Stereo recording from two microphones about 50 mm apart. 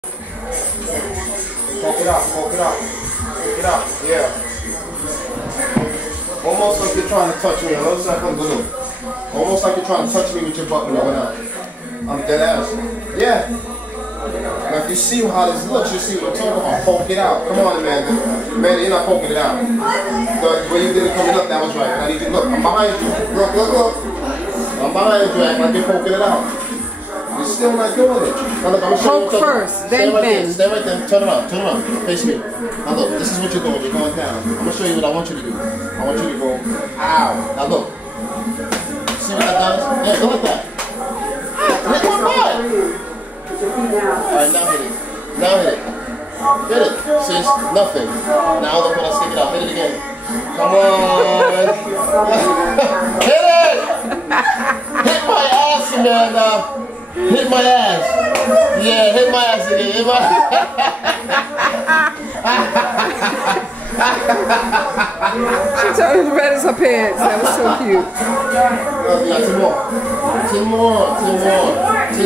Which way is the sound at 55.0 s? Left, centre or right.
Left.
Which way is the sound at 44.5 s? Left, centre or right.
Right.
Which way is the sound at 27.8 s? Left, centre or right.
Right.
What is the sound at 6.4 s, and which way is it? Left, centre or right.
Speech, left.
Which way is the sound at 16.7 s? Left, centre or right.
Right.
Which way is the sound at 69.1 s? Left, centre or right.
Right.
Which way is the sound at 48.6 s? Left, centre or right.
Left.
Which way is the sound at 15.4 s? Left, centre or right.
Right.